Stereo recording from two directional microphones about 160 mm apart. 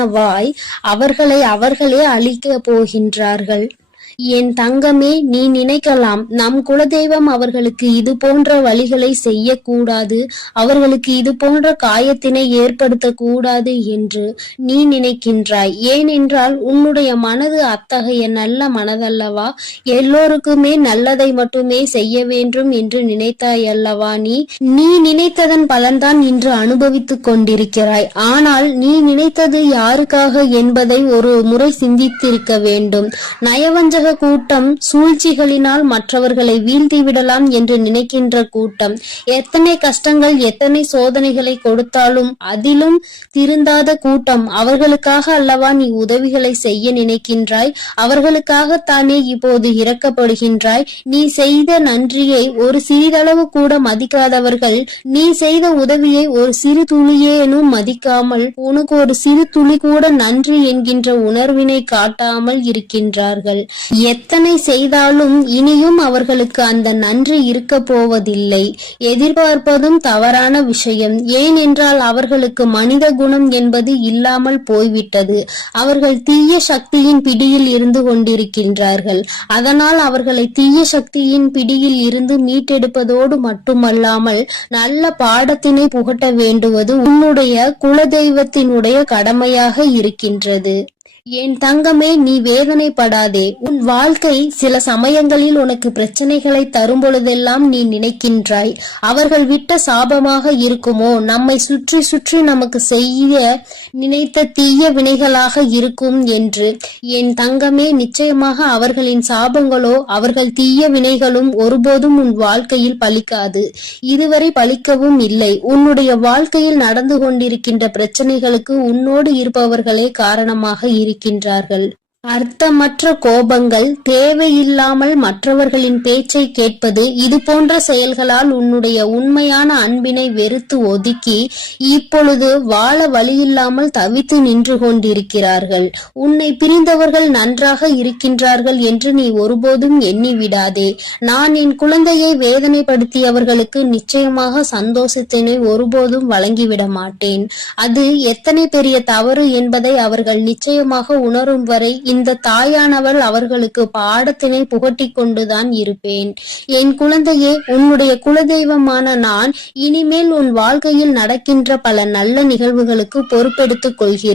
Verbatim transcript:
வாய் அவர்களை அவர்களே அழிக்க போகின்றார்கள். என் தங்கமே, நீ நினைக்கலாம் நம் குலதெய்வம் அவர்களுக்கு இது போன்ற வழிகளை செய்யக்கூடாது, அவர்களுக்கு இது போன்ற காயத்தினை ஏற்படுத்த கூடாது என்று நீ நினைக்கின்றாய். ஏனென்றால் உன்னுடைய மனது அத்தகைய நல்ல மனதல்லவா? எல்லோருக்குமே நல்லதை மட்டுமே செய்ய வேண்டும் என்று நினைத்தாய் அல்லவா? நீ நீ நினைத்ததன் பலன்தான் இன்று அனுபவித்துக் கொண்டிருக்கிறாய். ஆனால் நீ நினைத்தது யாருக்காக என்பதை ஒரு முறை சிந்தித்திருக்க வேண்டும். நயவஞ்சக கூட்டம் சூழ்ச்சிகளினால் மற்றவர்களை வீழ்த்தி விடலாம் என்று நினைக்கின்ற கூட்டம் எத்தனை கஷ்டங்கள் எத்தனை சோதனைகளை கொடுத்தாலும் அதிலும் திருந்தாத கூட்டம். அவர்களுக்காக அல்லவா நீ உதவிகளை செய்ய நினைக்கின்றாய்? அவர்களுக்காகத்தானே இப்போது இரக்கப்படுகின்றாய்? நீ செய்த நன்றியை ஒரு சிறிதளவு கூட மதிக்காதவர்கள் நீ செய்த உதவியை ஒரு சிறு துளியேனும் மதிக்காமல் உனக்கு ஒரு சிறு துளி கூட நன்றி என்கின்ற உணர்வினை காட்டாமல் இருக்கின்றார்கள். எத்தனை செய்தாலும் இனியும் அவர்களுக்கு அந்த நன்றி இருக்க போவதில்லை. எதிர்பார்ப்பதும் தவறான விஷயம். ஏனென்றால் அவர்களுக்கு மனித குணம் என்பது இல்லாமல் போய்விட்டது. அவர்கள் தீய சக்தியின் பிடியில் இருந்து கொண்டிருக்கின்றார்கள். அதனால் அவர்களை தீய சக்தியின் பிடியில் இருந்து மீட்டெடுப்பதோடு மட்டுமல்லாமல் நல்ல பாடத்தினை புகட்ட வேண்டுவது உன்னுடைய குலதெய்வத்தினுடைய கடமையாக இருக்கின்றது. என் தங்கமே, நீ வேதனைப்படாதே. உன் வாழ்க்கை சில சமயங்களில் உனக்கு பிரச்சனைகளை தரும் பொழுதெல்லாம் நீ நினைக்கின்றாய், அவர்கள் விட்ட சாபமாக இருக்குமோ, நம்மை சுற்றி சுற்றி நமக்கு செய்ய நினைத்த தீய வினைகளாக இருக்கும் என்று. என் தங்கமே, நிச்சயமாக அவர்களின் சாபங்களோ அவர்கள் தீய வினைகளும் ஒருபோதும் உன் வாழ்க்கையில் பலிக்காது. இதுவரை பலிக்கவும் இல்லை. உன்னுடைய வாழ்க்கையில் நடந்து கொண்டிருக்கின்ற பிரச்சனைகளுக்கு உன்னோடு இருப்பவர்களே காரணமாக இருக்கின்றார்கள். அர்த்தமற்ற கோபங்கள், தேவையில்லாமல் மற்றவர்களின் பேச்சை கேட்பது, இது போன்ற செயல்களால் உன்னுடைய உண்மையான அன்பினை வெறுத்து ஒதுக்கி இப்பொழுது வாழ வழியில்லாமல் தவித்து நின்று கொண்டிருக்கிறார்கள். உன்னை பிரிந்தவர்கள் நன்றாக இருக்கின்றார்கள் என்று நீ ஒருபோதும் எண்ணி விடாதே. நான் என் குழந்தையை வேதனைப்படுத்தியவர்களுக்கு நிச்சயமாக சந்தோஷத்தினை ஒருபோதும் வழங்கிவிட மாட்டேன். அது எத்தனை பெரிய தவறு என்பதை அவர்கள் நிச்சயமாக உணரும் வரை இந்த தாயானவள் அவர்களுக்கு பாடத்தினை புகட்டி கொண்டுதான் இருப்பேன். என் குழந்தையே, உன்னுடைய குலதெய்வமான நான் இனிமேல் உன் வாழ்க்கையில் நடக்கின்ற பல நல்ல நிகழ்வுகளுக்கு பொறுப்பெடுத்துக் கொள்கிறேன்.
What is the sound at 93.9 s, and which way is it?
Speech, 25° left (ahead or behind).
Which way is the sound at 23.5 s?
25° left (ahead or behind).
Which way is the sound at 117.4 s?
25° left (ahead or behind).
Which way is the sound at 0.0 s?
25° left (ahead or behind).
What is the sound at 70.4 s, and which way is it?
A woman's voice, 25° left (ahead or behind).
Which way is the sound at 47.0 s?
25° left (ahead or behind).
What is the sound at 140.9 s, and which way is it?
A woman's voice, 25° left (ahead or behind).